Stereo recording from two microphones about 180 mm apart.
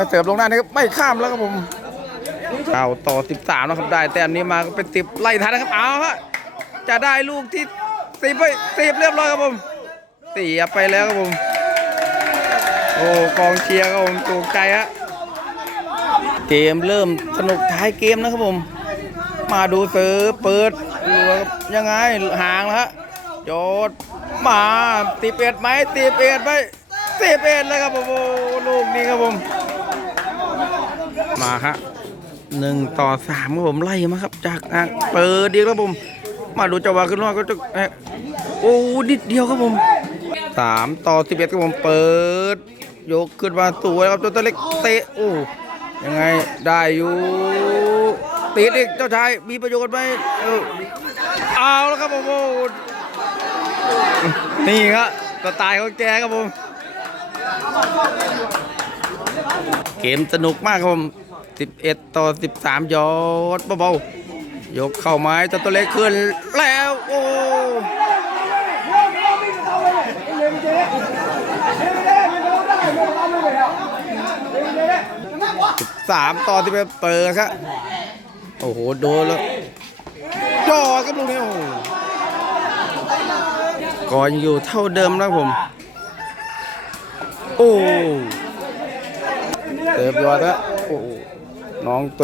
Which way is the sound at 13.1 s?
5° right (ahead or behind).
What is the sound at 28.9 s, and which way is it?
Speech, centre (ahead or behind).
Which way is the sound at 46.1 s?
Centre (ahead or behind).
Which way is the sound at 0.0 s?
Centre (ahead or behind).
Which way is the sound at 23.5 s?
Centre (ahead or behind).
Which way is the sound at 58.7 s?
25° right (ahead or behind).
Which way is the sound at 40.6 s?
5° left (ahead or behind).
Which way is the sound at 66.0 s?
Centre (ahead or behind).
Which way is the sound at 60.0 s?
Centre (ahead or behind).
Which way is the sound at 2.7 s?
Centre (ahead or behind).